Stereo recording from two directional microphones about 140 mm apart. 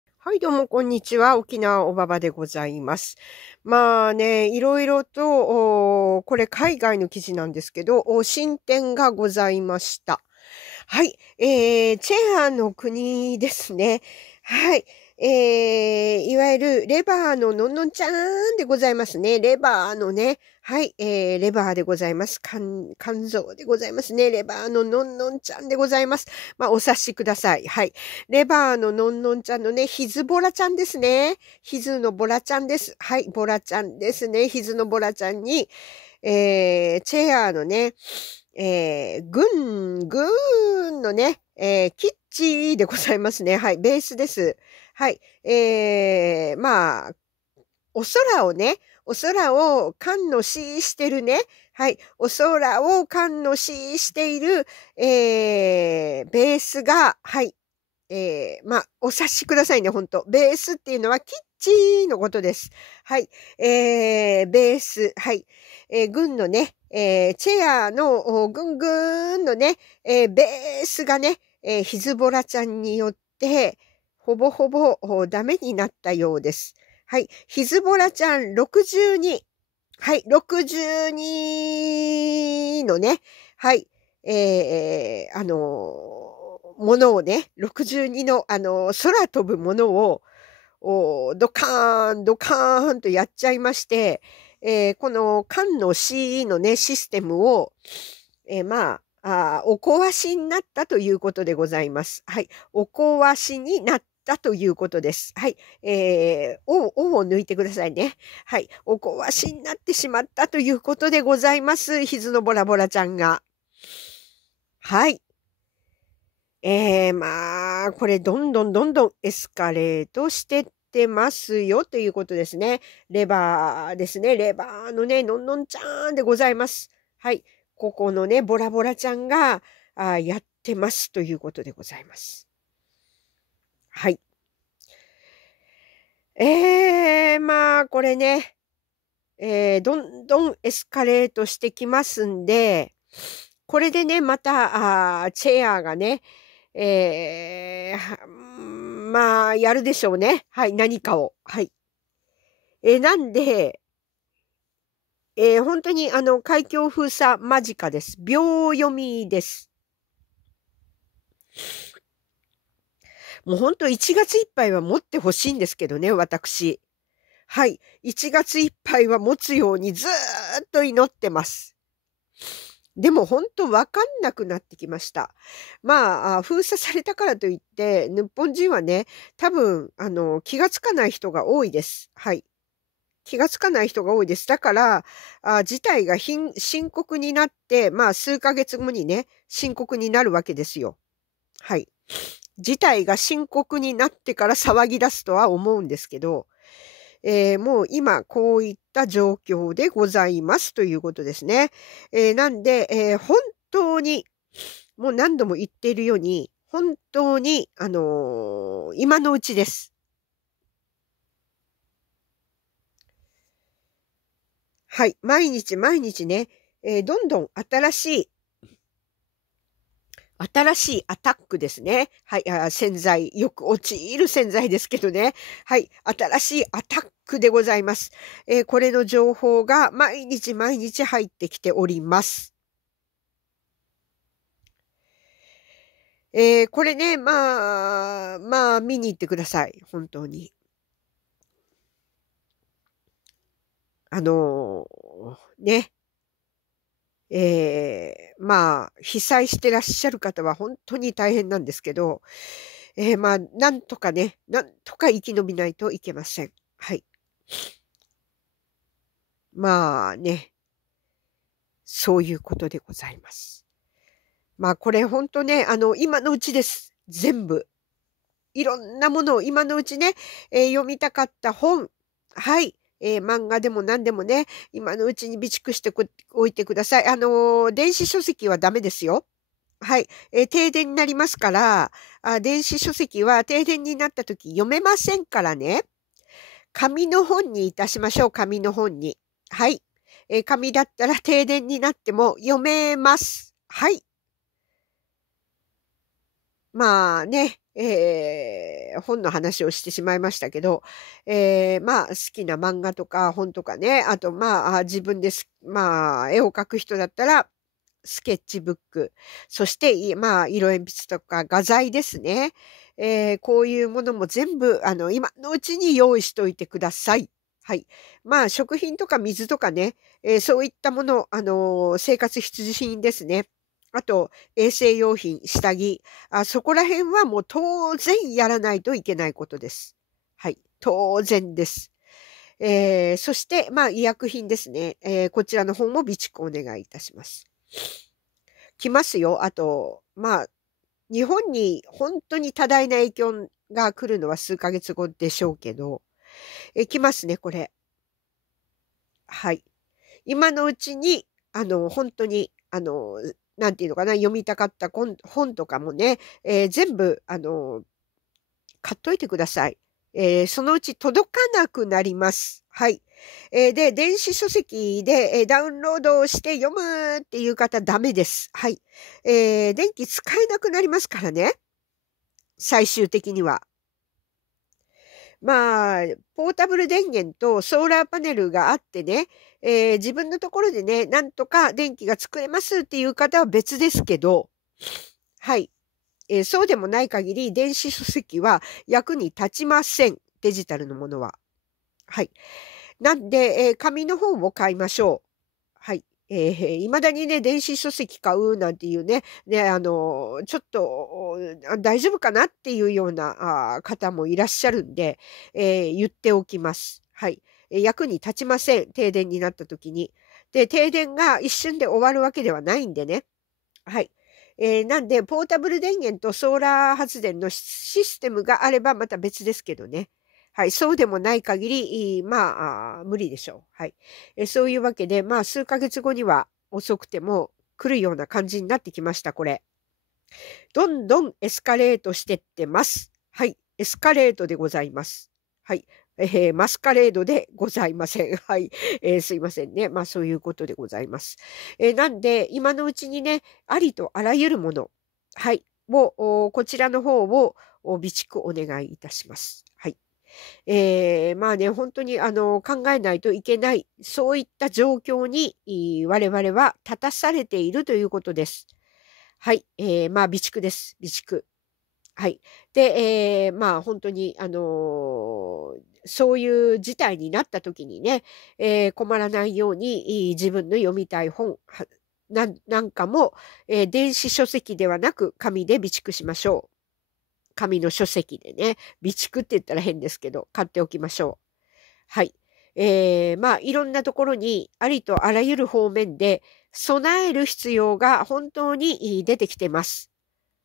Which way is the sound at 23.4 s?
30° left (ahead or behind).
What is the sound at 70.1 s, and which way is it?
Speech, 25° left (ahead or behind).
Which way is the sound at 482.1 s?
40° left (ahead or behind).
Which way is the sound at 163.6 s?
55° left (ahead or behind).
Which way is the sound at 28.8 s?
25° left (ahead or behind).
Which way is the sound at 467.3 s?
45° left (ahead or behind).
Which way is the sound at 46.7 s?
20° left (ahead or behind).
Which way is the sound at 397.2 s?
40° left (ahead or behind).